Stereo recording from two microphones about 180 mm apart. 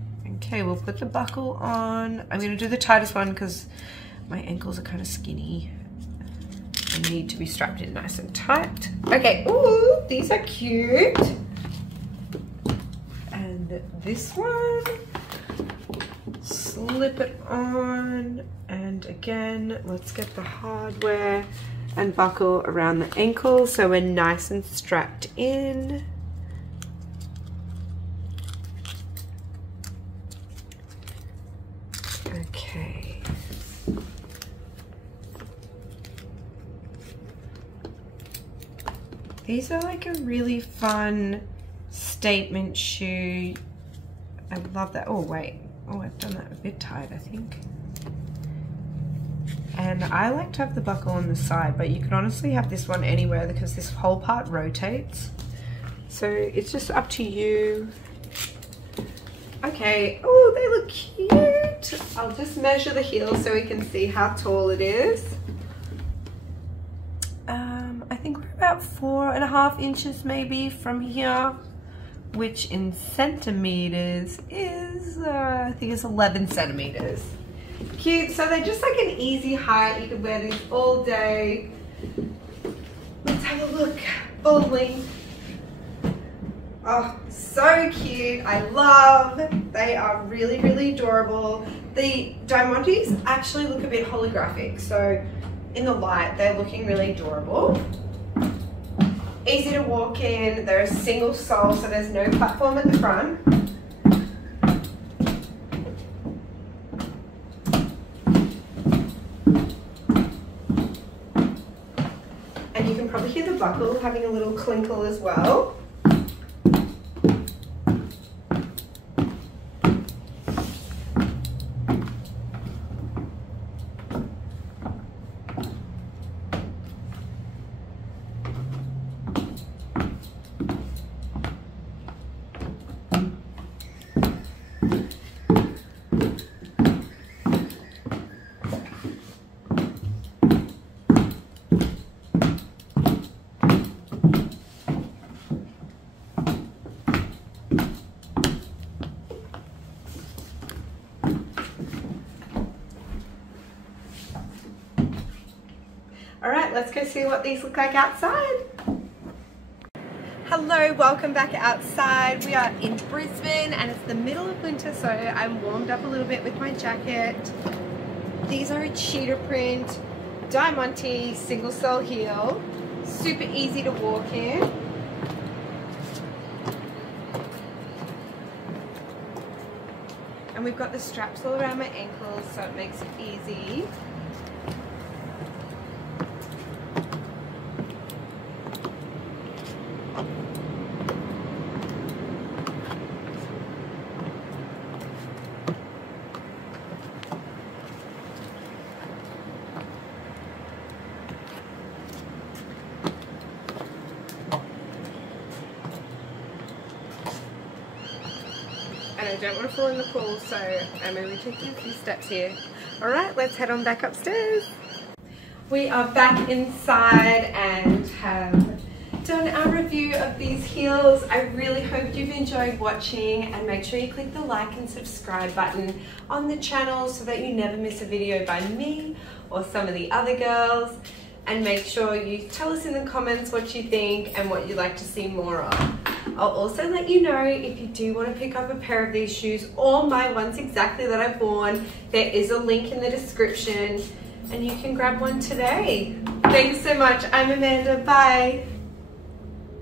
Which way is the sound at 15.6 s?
Centre (ahead or behind).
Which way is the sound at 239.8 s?
Centre (ahead or behind).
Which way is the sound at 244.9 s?
5° right (ahead or behind).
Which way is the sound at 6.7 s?
5° left (ahead or behind).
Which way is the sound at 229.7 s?
Centre (ahead or behind).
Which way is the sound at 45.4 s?
Centre (ahead or behind).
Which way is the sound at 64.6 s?
10° left (ahead or behind).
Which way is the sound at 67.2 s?
15° left (ahead or behind).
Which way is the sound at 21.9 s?
15° right (ahead or behind).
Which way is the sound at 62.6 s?
Centre (ahead or behind).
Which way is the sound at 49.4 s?
Centre (ahead or behind).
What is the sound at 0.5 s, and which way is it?
Speech, centre (ahead or behind).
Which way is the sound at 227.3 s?
Centre (ahead or behind).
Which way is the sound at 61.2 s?
Centre (ahead or behind).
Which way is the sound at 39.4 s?
Centre (ahead or behind).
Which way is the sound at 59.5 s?
5° left (ahead or behind).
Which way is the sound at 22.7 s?
15° right (ahead or behind).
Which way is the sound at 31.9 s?
Centre (ahead or behind).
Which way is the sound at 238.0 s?
5° right (ahead or behind).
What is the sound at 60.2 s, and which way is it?
Speech, 10° left (ahead or behind).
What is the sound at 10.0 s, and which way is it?
Speech, 25° left (ahead or behind).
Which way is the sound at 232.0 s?
Centre (ahead or behind).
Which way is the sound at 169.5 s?
Centre (ahead or behind).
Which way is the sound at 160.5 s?
5° right (ahead or behind).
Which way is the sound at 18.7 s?
10° right (ahead or behind).